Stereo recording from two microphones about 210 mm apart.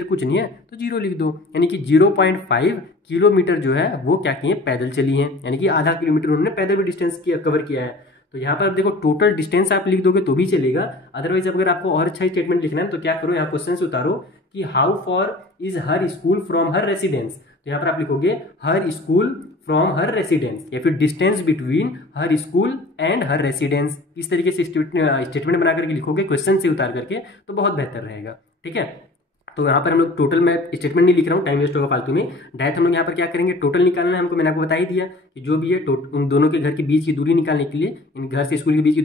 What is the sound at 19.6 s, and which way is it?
Speech, 60° left (ahead or behind).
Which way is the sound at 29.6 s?
55° left (ahead or behind).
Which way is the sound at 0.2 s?
50° left (ahead or behind).